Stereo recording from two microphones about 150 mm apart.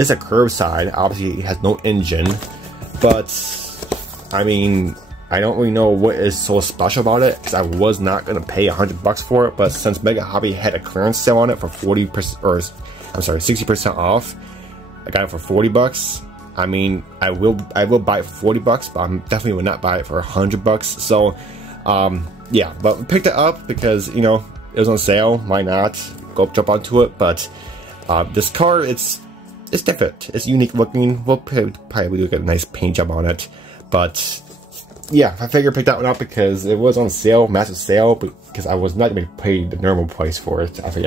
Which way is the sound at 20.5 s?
40° right (ahead or behind).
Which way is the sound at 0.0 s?
20° right (ahead or behind).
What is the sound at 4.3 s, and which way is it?
Speech, 30° right (ahead or behind).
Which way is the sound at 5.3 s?
20° right (ahead or behind).